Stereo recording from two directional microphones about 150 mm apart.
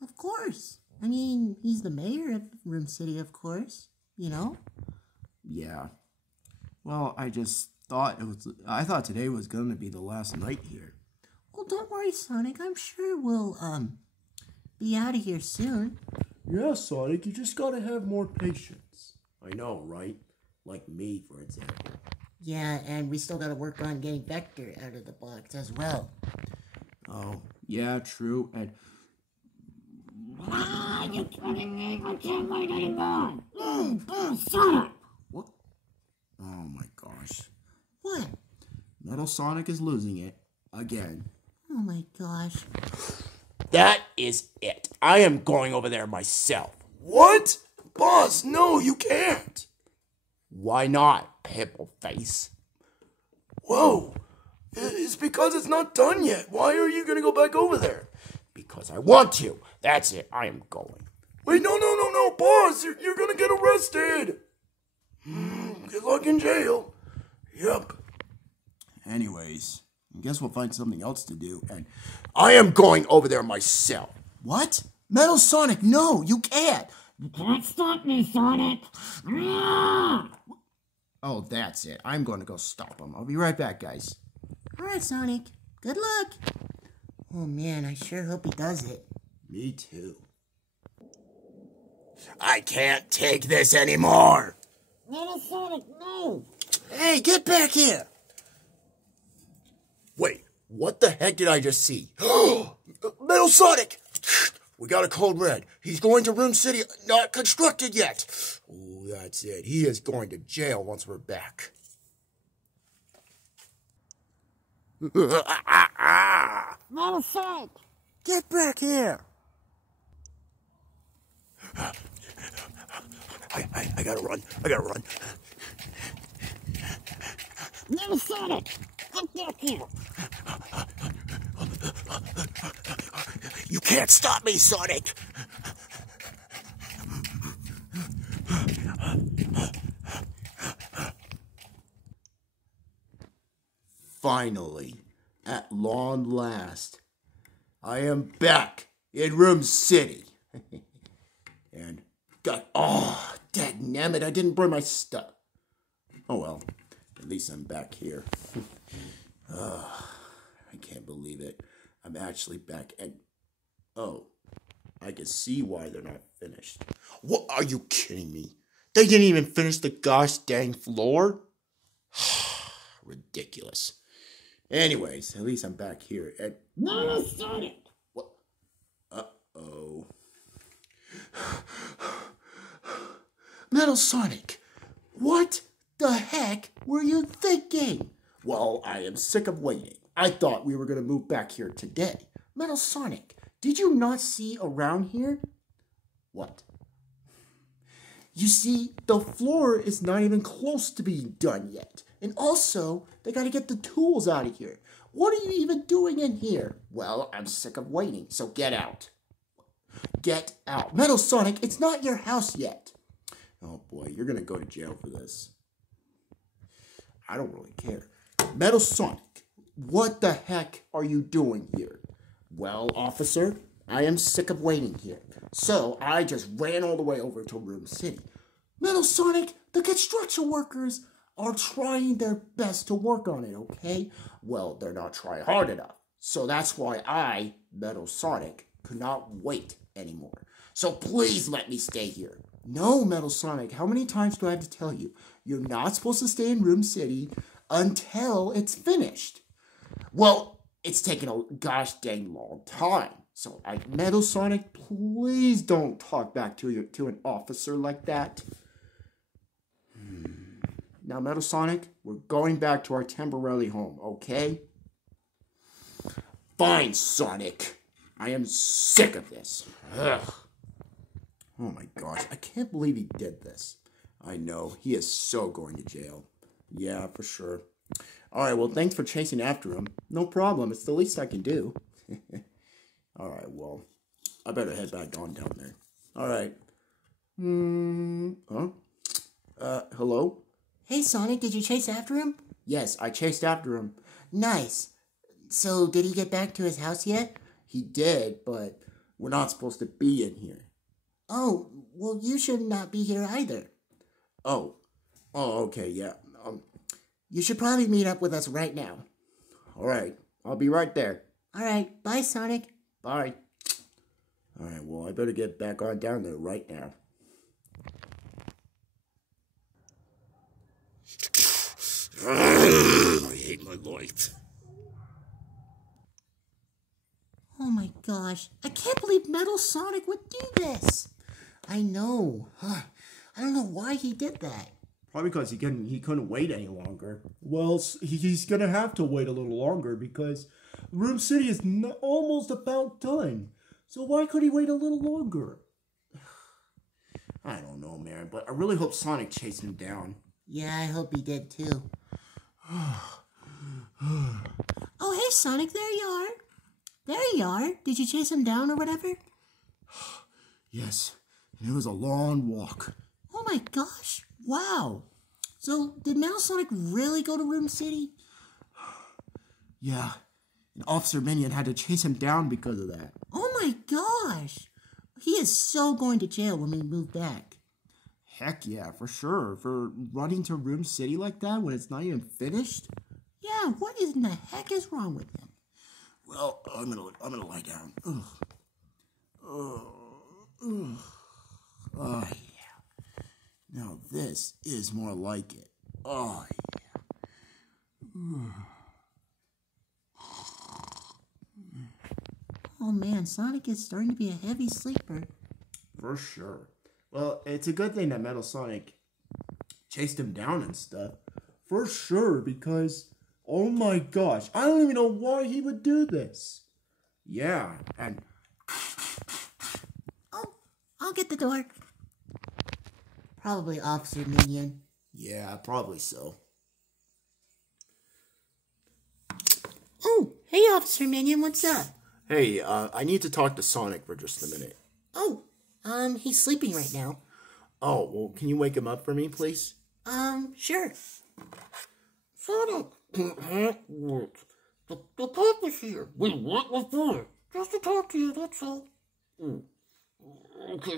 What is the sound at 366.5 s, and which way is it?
Speech, 35° left (ahead or behind).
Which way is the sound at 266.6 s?
15° left (ahead or behind).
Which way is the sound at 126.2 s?
65° right (ahead or behind).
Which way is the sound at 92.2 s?
5° right (ahead or behind).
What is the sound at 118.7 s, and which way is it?
Speech, 15° right (ahead or behind).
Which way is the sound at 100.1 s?
10° right (ahead or behind).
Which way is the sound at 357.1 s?
20° left (ahead or behind).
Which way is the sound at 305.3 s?
15° left (ahead or behind).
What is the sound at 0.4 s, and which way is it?
Speech, 10° left (ahead or behind).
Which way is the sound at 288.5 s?
15° left (ahead or behind).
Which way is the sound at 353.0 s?
25° left (ahead or behind).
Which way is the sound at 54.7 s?
5° right (ahead or behind).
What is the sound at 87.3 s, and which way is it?
Speech, 10° left (ahead or behind).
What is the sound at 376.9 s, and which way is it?
Speech, 20° left (ahead or behind).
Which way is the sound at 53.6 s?
Centre (ahead or behind).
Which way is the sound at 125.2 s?
5° left (ahead or behind).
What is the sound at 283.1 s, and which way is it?
Speech, 20° left (ahead or behind).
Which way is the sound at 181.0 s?
5° left (ahead or behind).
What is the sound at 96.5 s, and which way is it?
Speech, 10° right (ahead or behind).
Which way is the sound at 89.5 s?
10° right (ahead or behind).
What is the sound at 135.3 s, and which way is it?
Pant, 5° right (ahead or behind).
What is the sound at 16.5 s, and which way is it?
Speech, 5° right (ahead or behind).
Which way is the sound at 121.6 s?
10° right (ahead or behind).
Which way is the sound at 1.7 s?
10° left (ahead or behind).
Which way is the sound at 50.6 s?
Centre (ahead or behind).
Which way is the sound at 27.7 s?
30° left (ahead or behind).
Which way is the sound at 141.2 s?
55° right (ahead or behind).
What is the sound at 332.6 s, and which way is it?
Speech, 10° left (ahead or behind).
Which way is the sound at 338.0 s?
5° right (ahead or behind).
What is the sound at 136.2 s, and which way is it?
Filing, 10° left (ahead or behind).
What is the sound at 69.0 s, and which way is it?
Speech, 25° left (ahead or behind).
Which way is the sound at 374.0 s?
15° left (ahead or behind).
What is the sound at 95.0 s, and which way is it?
A man's voice, 30° right (ahead or behind).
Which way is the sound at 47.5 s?
5° right (ahead or behind).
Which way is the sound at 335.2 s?
5° right (ahead or behind).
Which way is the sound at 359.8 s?
20° left (ahead or behind).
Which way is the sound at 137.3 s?
10° left (ahead or behind).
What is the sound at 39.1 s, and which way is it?
Speech, 30° left (ahead or behind).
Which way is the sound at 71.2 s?
30° left (ahead or behind).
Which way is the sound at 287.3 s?
25° left (ahead or behind).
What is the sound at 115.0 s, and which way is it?
Groan, 5° right (ahead or behind).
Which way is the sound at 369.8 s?
20° left (ahead or behind).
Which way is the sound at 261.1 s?
5° left (ahead or behind).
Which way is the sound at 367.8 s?
20° left (ahead or behind).